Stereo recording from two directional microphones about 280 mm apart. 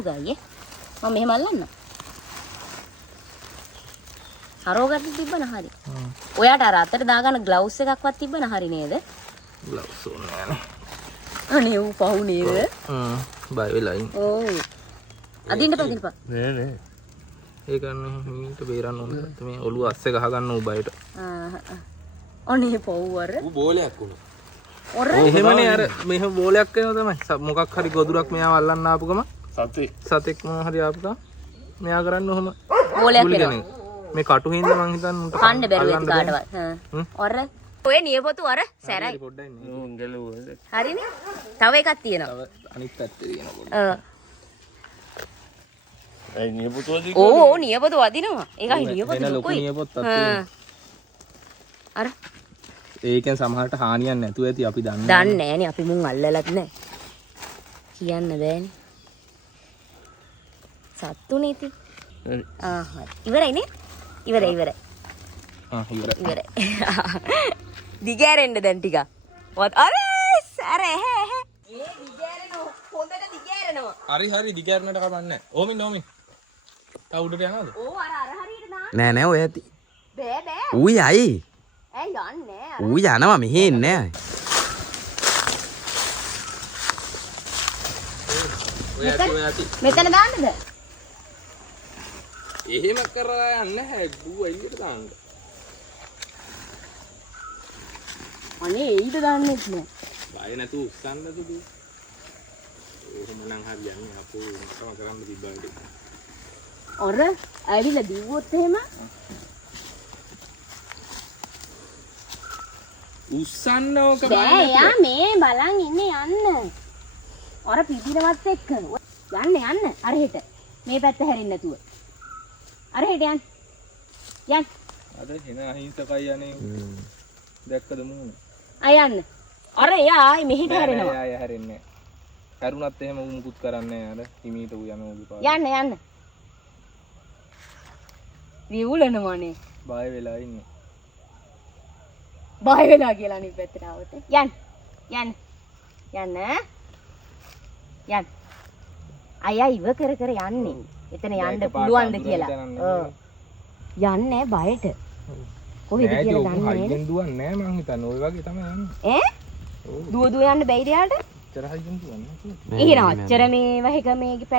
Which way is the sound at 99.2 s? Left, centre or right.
Centre.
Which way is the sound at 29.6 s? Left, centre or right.
Left.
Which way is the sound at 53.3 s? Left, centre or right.
Centre.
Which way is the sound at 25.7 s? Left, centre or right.
Centre.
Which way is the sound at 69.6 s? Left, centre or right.
Centre.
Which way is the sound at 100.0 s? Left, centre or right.
Left.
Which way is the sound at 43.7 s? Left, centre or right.
Centre.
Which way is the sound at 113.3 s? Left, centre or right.
Left.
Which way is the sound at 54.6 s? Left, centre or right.
Centre.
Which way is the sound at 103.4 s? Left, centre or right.
Left.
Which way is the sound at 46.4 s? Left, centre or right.
Left.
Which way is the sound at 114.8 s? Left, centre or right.
Centre.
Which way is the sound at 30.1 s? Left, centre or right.
Centre.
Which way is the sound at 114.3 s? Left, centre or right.
Left.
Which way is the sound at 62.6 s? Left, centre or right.
Centre.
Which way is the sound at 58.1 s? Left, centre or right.
Centre.